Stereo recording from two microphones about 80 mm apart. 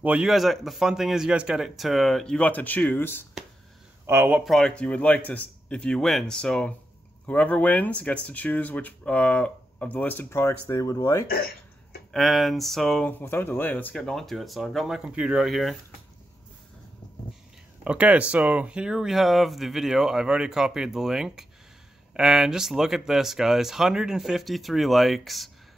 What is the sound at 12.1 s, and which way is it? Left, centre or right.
Speech, centre.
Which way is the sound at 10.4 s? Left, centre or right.
Left.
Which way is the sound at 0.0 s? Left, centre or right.
Centre.